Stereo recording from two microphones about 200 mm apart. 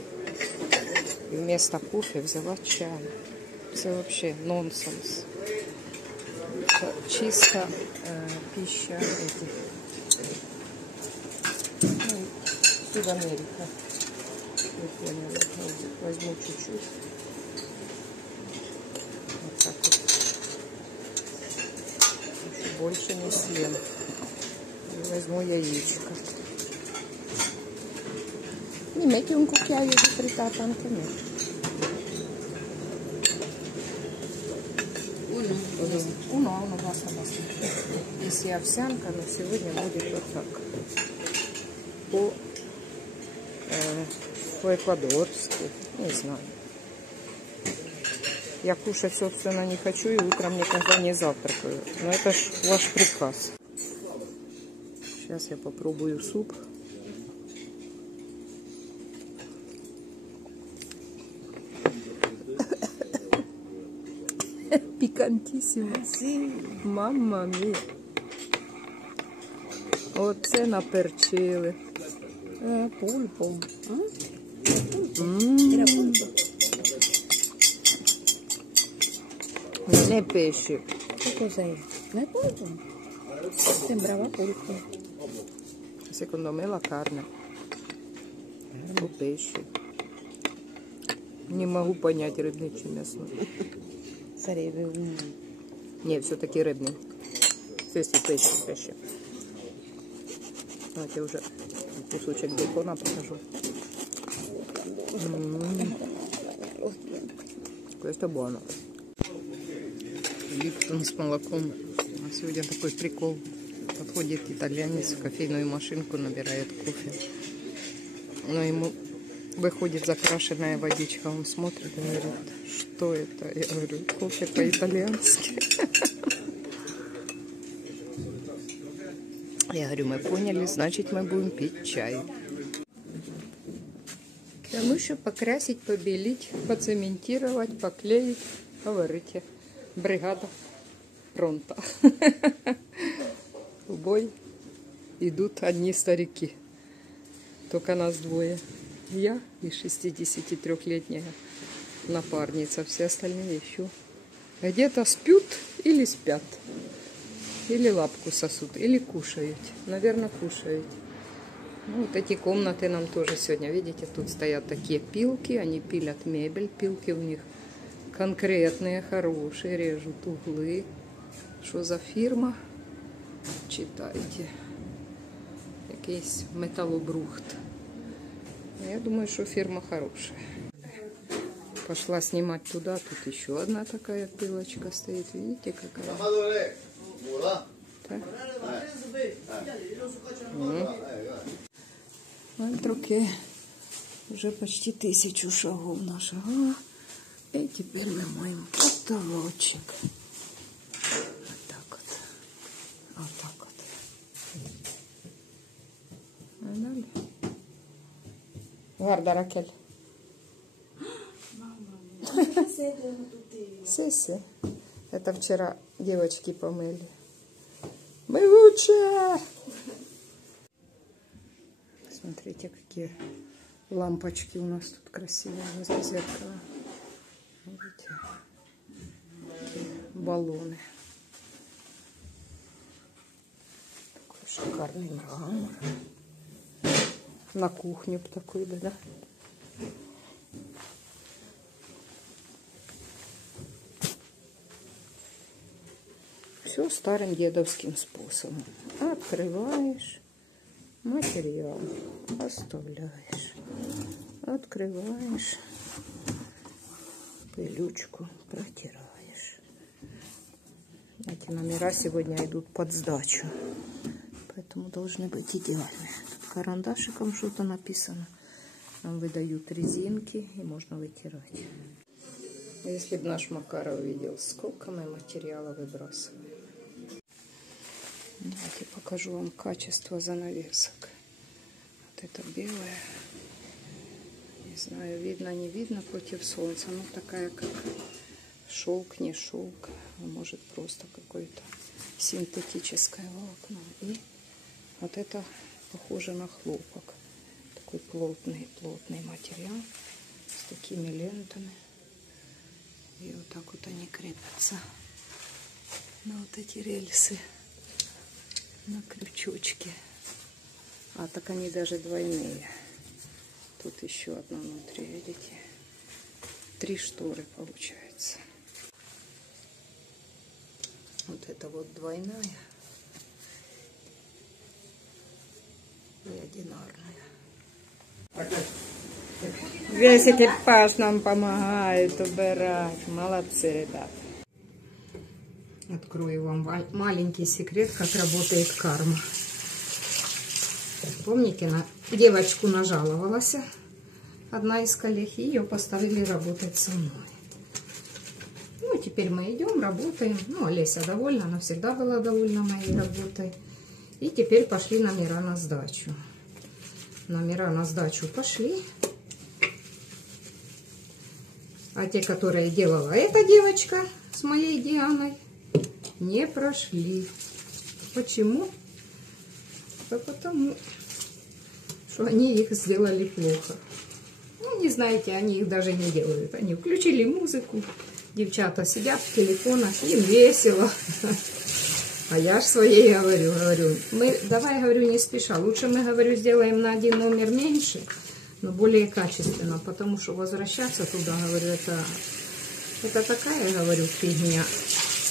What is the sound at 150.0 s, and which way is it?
Speech, centre (ahead or behind).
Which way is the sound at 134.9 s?
Centre (ahead or behind).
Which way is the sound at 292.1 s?
Centre (ahead or behind).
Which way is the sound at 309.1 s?
5° right (ahead or behind).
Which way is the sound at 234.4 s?
15° left (ahead or behind).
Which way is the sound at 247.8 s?
20° left (ahead or behind).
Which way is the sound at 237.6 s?
10° left (ahead or behind).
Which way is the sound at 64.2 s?
5° right (ahead or behind).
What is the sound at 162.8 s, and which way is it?
Speech, 5° right (ahead or behind).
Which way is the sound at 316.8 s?
Centre (ahead or behind).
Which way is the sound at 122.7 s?
Centre (ahead or behind).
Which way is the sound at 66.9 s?
5° right (ahead or behind).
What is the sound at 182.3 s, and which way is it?
Speech, 10° right (ahead or behind).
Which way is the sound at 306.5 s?
Centre (ahead or behind).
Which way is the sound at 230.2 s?
10° left (ahead or behind).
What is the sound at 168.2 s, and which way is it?
Speech, centre (ahead or behind).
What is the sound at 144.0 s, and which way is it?
Speech, 10° left (ahead or behind).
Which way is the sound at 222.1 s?
15° left (ahead or behind).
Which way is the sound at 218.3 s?
20° left (ahead or behind).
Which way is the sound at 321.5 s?
Centre (ahead or behind).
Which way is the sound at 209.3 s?
25° left (ahead or behind).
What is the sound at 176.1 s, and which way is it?
Speech, centre (ahead or behind).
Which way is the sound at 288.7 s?
Centre (ahead or behind).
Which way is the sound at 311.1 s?
10° right (ahead or behind).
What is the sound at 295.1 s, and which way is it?
Speech, centre (ahead or behind).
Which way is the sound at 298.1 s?
5° right (ahead or behind).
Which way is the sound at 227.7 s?
20° left (ahead or behind).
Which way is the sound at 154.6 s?
Centre (ahead or behind).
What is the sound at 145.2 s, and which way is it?
Speech, centre (ahead or behind).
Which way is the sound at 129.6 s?
Centre (ahead or behind).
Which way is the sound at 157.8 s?
5° right (ahead or behind).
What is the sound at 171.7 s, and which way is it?
Speech, centre (ahead or behind).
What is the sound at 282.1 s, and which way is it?
Speech, centre (ahead or behind).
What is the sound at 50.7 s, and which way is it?
Turkey, 10° right (ahead or behind).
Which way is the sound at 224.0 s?
15° left (ahead or behind).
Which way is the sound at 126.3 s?
5° right (ahead or behind).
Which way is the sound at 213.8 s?
20° left (ahead or behind).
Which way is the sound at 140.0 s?
5° right (ahead or behind).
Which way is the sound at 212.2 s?
20° left (ahead or behind).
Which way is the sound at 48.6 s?
15° left (ahead or behind).